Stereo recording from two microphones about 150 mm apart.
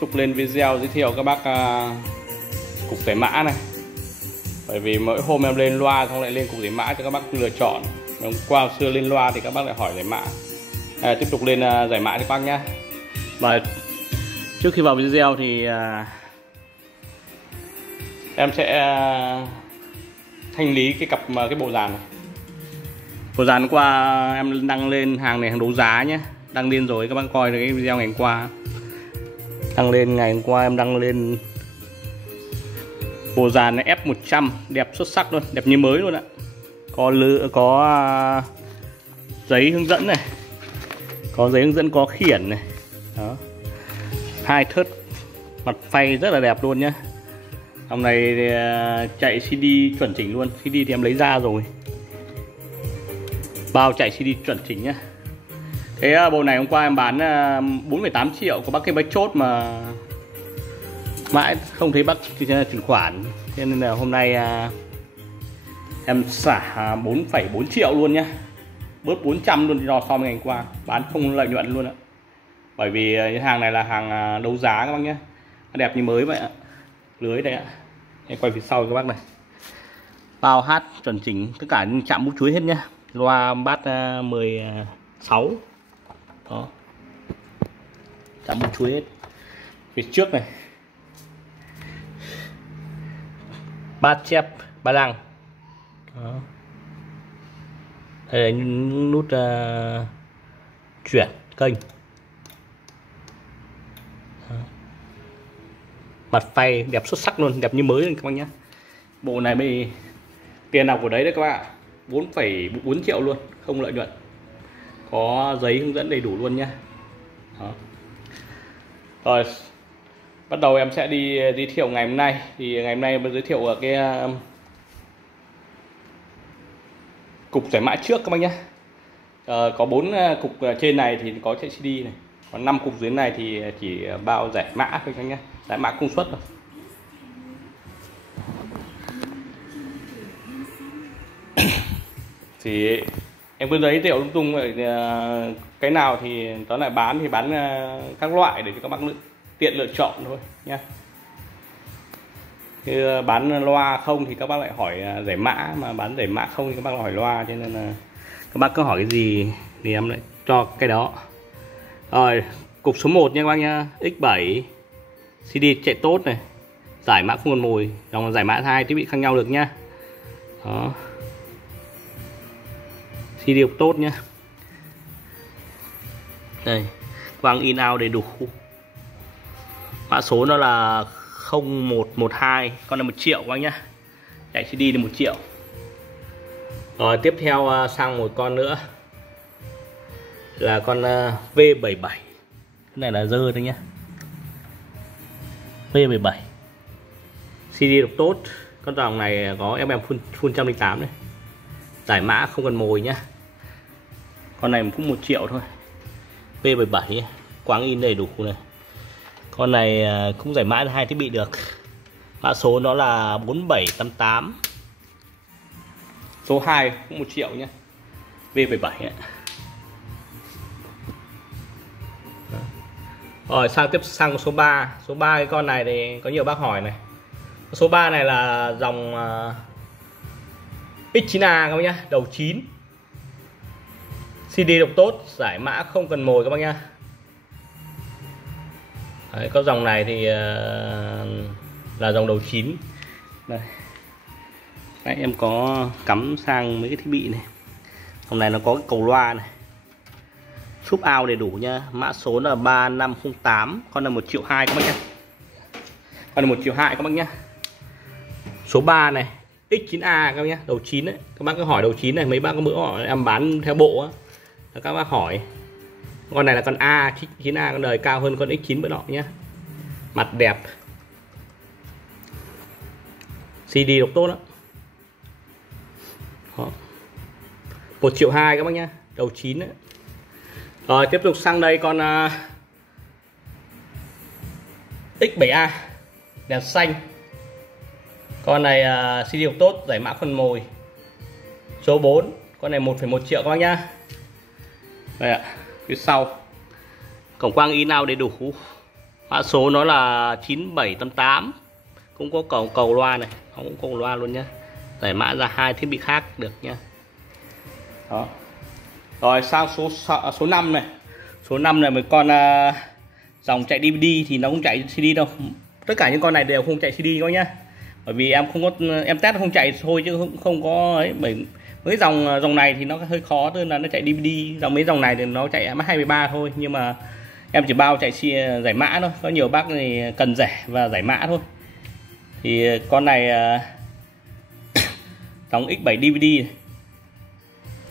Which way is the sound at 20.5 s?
Centre (ahead or behind).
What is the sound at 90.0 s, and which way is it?
Speech, 35° right (ahead or behind).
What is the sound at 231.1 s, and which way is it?
Speech, 5° right (ahead or behind).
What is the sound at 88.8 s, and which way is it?
A man's voice, 20° right (ahead or behind).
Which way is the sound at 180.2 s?
20° right (ahead or behind).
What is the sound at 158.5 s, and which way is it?
Speech, 15° right (ahead or behind).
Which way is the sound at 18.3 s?
Centre (ahead or behind).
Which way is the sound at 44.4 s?
10° right (ahead or behind).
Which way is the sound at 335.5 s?
5° right (ahead or behind).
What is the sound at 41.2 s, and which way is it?
Speech, 20° right (ahead or behind).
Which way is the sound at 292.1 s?
5° right (ahead or behind).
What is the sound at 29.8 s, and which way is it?
Speech, 20° right (ahead or behind).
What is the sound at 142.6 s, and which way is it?
Speech, centre (ahead or behind).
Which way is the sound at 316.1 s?
20° right (ahead or behind).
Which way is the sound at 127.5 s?
5° right (ahead or behind).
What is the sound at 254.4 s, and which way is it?
Speech, 5° right (ahead or behind).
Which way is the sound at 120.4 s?
5° right (ahead or behind).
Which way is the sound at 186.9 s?
Centre (ahead or behind).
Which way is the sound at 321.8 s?
10° right (ahead or behind).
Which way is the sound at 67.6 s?
15° right (ahead or behind).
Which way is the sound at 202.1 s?
15° right (ahead or behind).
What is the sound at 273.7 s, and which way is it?
Speech, 15° right (ahead or behind).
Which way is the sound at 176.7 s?
20° right (ahead or behind).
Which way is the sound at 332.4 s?
5° right (ahead or behind).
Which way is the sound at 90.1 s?
30° right (ahead or behind).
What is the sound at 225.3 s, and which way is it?
Speech, centre (ahead or behind).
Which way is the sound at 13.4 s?
25° right (ahead or behind).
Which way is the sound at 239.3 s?
5° right (ahead or behind).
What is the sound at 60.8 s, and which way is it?
Speech, 15° right (ahead or behind).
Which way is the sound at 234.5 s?
5° right (ahead or behind).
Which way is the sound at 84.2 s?
45° right (ahead or behind).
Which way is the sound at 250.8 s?
20° right (ahead or behind).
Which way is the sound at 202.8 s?
15° right (ahead or behind).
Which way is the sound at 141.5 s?
45° left (ahead or behind).